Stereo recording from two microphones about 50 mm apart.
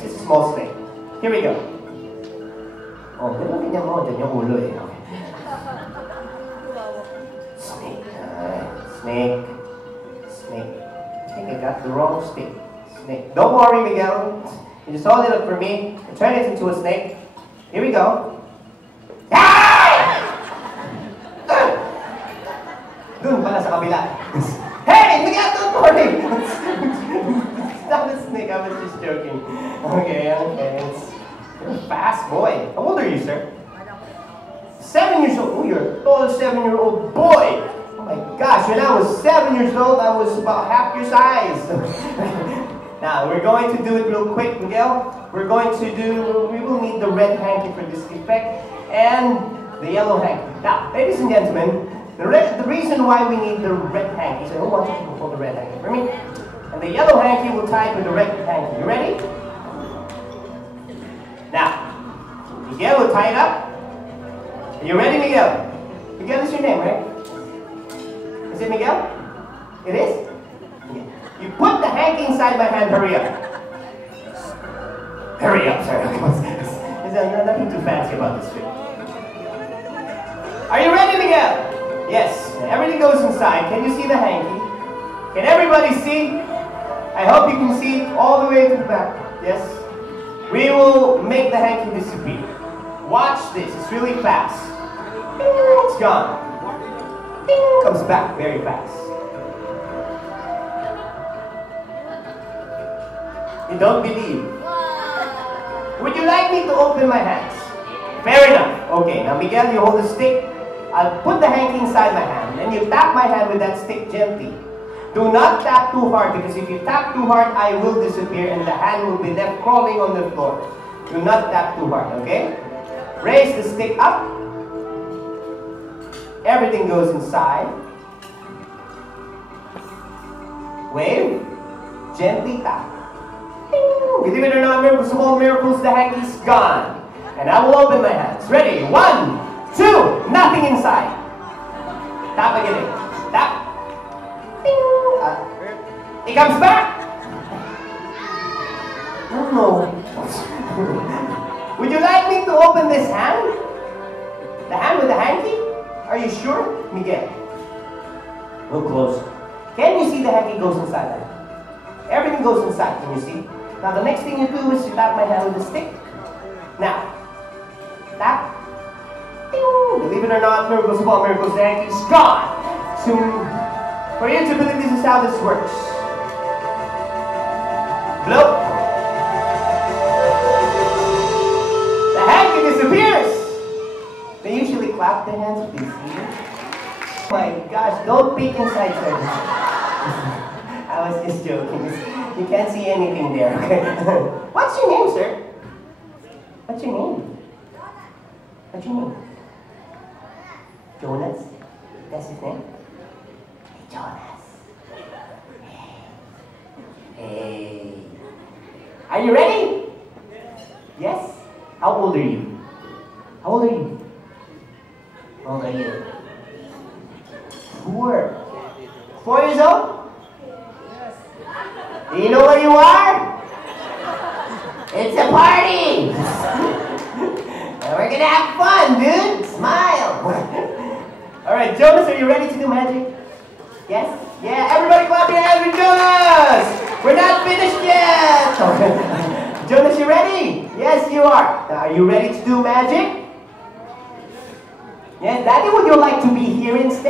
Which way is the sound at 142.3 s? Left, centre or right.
Centre.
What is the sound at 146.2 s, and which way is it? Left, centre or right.
A man's voice, centre.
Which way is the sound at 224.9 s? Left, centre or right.
Centre.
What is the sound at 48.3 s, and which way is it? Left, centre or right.
A man's voice, centre.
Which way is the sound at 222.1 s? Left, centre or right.
Centre.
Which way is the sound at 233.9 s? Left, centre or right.
Centre.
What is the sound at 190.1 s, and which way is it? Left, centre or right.
Music, right.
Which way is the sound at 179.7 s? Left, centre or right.
Centre.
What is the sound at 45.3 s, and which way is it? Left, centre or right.
A man's voice, centre.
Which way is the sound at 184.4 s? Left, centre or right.
Centre.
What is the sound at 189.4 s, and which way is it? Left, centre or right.
Chuckle, right.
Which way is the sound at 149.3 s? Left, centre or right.
Centre.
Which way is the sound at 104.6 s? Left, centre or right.
Right.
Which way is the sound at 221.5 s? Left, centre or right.
Centre.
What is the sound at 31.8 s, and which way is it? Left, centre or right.
A man's voice, centre.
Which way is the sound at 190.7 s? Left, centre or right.
Centre.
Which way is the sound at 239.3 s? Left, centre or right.
Centre.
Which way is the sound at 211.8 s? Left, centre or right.
Centre.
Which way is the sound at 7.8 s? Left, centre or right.
Centre.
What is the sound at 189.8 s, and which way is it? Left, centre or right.
Music, right.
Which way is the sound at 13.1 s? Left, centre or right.
Centre.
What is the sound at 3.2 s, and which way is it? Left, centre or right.
A man's voice, centre.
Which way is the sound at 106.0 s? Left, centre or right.
Centre.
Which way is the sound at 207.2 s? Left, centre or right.
Centre.